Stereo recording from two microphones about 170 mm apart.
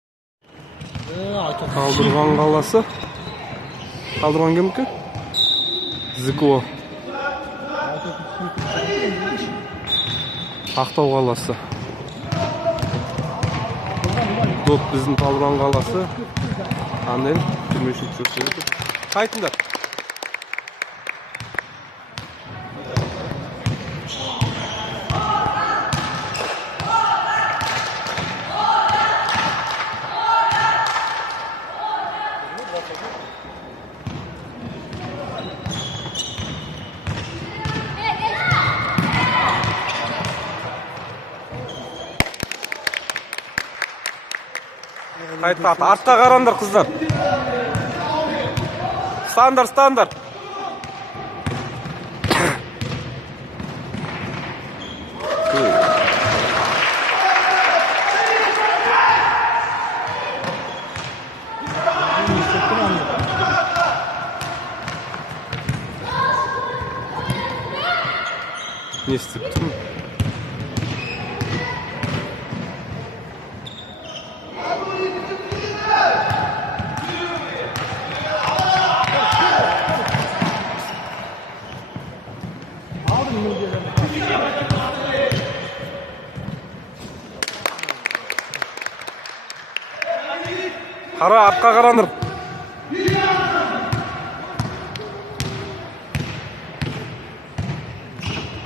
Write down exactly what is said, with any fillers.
Kaldırgan kalası. Kaldırgan kimki? Zikvo. Ақтау қаласы. Доп біздің Талдыран қаласы. Анел жиырма үшінші сыныптар. Қайтыңдар. Қайт артқа қараңдар қыздар. Стандар, стандар. Не істептім? Қара, артқа қараңдар.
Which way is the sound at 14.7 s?
Centre (ahead or behind).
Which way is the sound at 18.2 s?
60° left (ahead or behind).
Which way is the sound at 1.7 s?
10° left (ahead or behind).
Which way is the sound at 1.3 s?
35° left (ahead or behind).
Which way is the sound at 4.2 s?
15° right (ahead or behind).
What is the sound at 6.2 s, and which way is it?
Speech, centre (ahead or behind).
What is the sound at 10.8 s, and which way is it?
Speech, 5° right (ahead or behind).